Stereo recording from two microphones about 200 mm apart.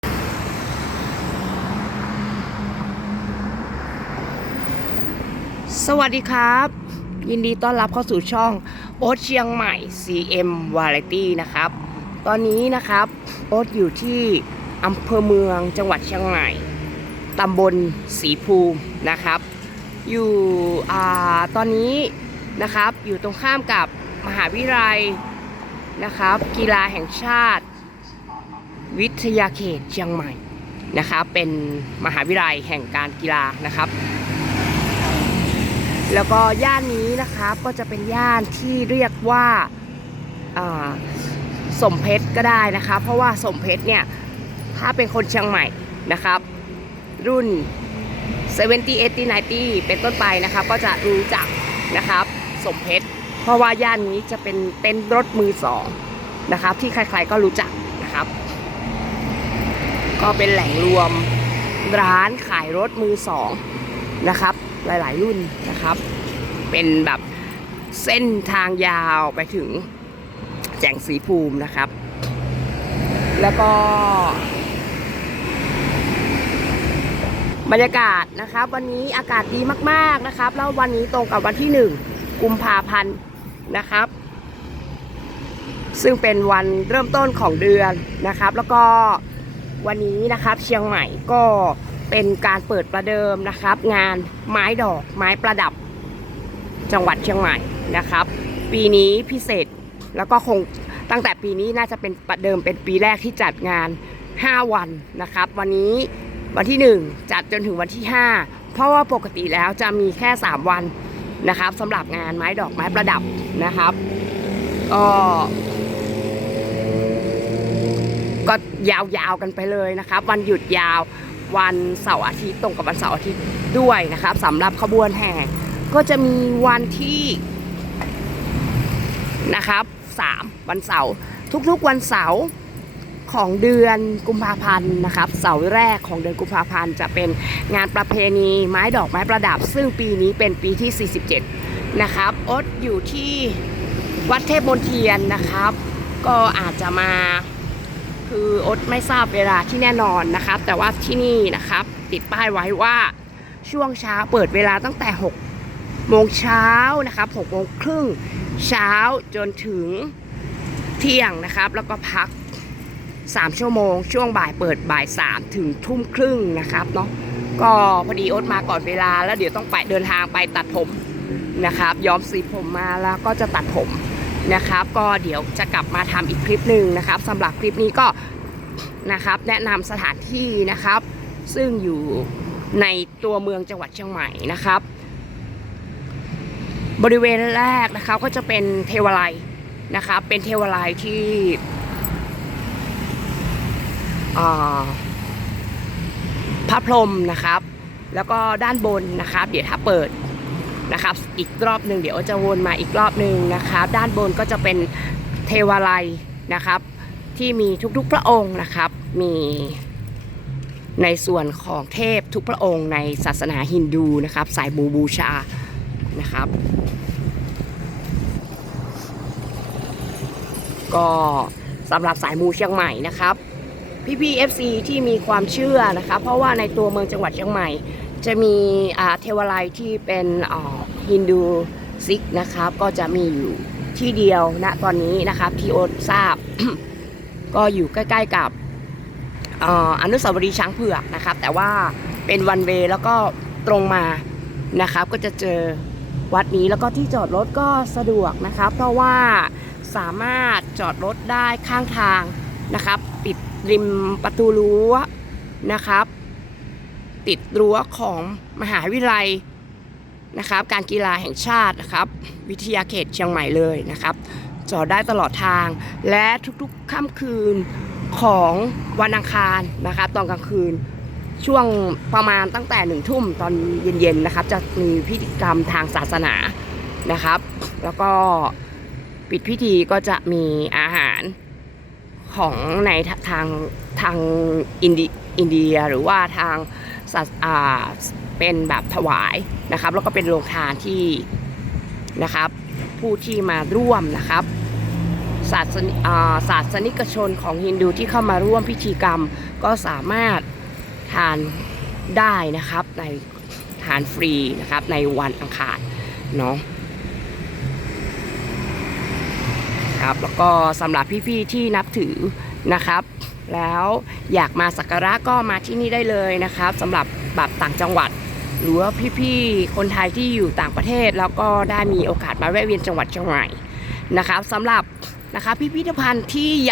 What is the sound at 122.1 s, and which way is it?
Speech, 10° right (ahead or behind).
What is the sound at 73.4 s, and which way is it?
Speech, 30° right (ahead or behind).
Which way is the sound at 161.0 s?
Centre (ahead or behind).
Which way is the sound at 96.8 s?
10° right (ahead or behind).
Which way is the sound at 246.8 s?
10° right (ahead or behind).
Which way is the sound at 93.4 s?
5° right (ahead or behind).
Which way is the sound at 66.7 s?
5° right (ahead or behind).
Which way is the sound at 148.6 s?
Centre (ahead or behind).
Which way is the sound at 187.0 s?
Centre (ahead or behind).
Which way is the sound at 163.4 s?
15° right (ahead or behind).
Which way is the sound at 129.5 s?
5° right (ahead or behind).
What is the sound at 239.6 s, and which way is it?
Speech, centre (ahead or behind).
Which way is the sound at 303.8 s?
Centre (ahead or behind).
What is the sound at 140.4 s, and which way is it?
Speech, 15° right (ahead or behind).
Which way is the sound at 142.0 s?
Centre (ahead or behind).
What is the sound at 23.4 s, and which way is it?
Speech, 5° right (ahead or behind).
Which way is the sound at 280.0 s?
5° right (ahead or behind).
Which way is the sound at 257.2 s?
Centre (ahead or behind).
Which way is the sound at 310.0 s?
Centre (ahead or behind).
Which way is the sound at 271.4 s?
25° right (ahead or behind).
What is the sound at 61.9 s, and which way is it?
Speech, 5° right (ahead or behind).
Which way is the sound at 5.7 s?
Centre (ahead or behind).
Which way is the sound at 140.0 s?
15° right (ahead or behind).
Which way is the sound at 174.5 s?
5° right (ahead or behind).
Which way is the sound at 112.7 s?
20° right (ahead or behind).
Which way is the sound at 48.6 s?
15° right (ahead or behind).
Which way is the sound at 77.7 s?
5° right (ahead or behind).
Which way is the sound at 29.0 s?
5° right (ahead or behind).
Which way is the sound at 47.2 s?
15° right (ahead or behind).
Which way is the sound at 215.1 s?
10° left (ahead or behind).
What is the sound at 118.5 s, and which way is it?
Speech, 5° right (ahead or behind).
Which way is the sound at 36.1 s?
15° left (ahead or behind).